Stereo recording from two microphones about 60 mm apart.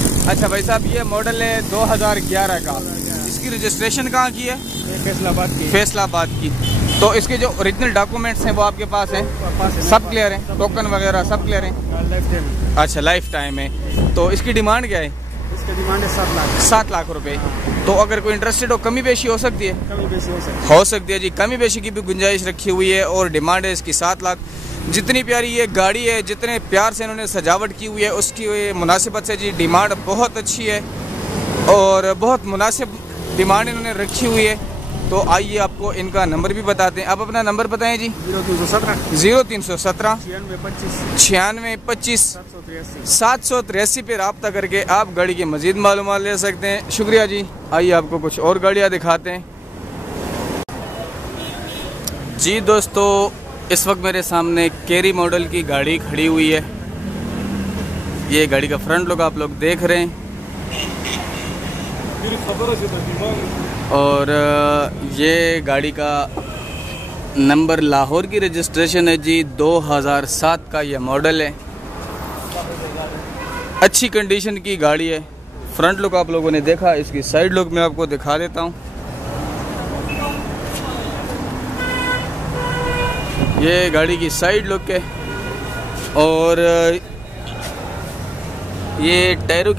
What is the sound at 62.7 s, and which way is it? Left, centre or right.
Speech, left.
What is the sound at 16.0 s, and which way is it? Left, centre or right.
Speech, left.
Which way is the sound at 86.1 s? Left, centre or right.
Centre.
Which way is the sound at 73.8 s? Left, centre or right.
Centre.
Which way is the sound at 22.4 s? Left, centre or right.
Centre.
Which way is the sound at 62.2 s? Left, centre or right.
Left.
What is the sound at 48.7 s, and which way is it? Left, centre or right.
Speech, centre.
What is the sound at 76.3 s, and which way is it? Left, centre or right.
Speech, right.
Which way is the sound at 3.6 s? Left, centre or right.
Centre.